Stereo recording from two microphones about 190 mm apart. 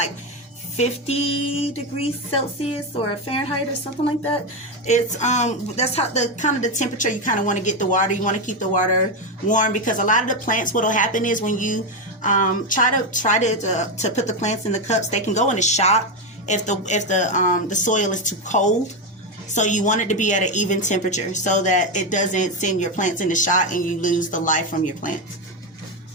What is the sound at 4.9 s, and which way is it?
A woman's voice, 40° left (ahead or behind).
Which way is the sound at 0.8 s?
35° left (ahead or behind).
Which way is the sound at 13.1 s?
40° left (ahead or behind).